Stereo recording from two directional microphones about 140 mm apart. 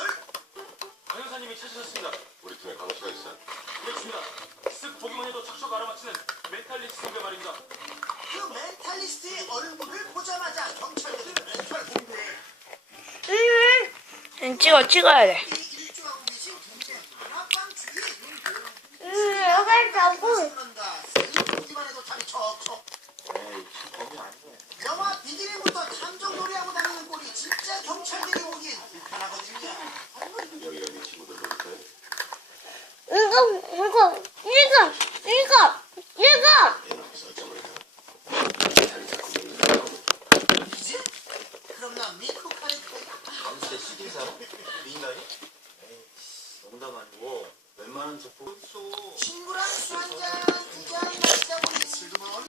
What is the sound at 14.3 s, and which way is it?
A woman's voice, 5° right (ahead or behind).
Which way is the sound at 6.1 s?
Centre (ahead or behind).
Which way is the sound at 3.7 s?
Centre (ahead or behind).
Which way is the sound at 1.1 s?
55° left (ahead or behind).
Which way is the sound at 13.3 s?
5° left (ahead or behind).